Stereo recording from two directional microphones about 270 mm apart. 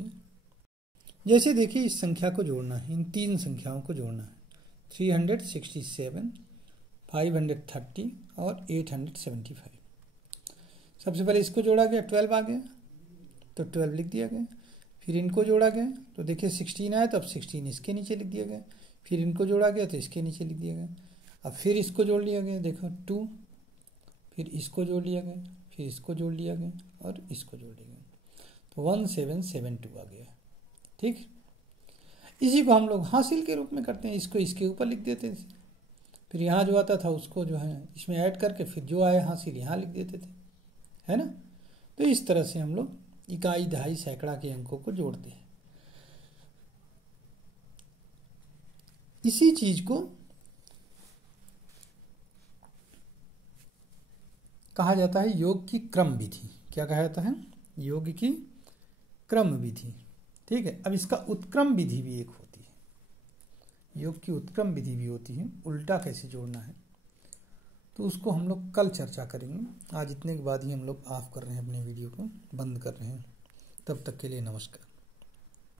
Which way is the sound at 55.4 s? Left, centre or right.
Centre.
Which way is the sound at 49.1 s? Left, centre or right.
Centre.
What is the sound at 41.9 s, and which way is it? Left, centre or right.
Speech, centre.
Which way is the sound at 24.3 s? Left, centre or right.
Right.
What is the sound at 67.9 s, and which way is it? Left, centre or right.
Speech, centre.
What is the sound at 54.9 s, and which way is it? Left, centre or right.
Speech, centre.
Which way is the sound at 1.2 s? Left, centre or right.
Centre.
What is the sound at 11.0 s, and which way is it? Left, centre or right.
Speech, right.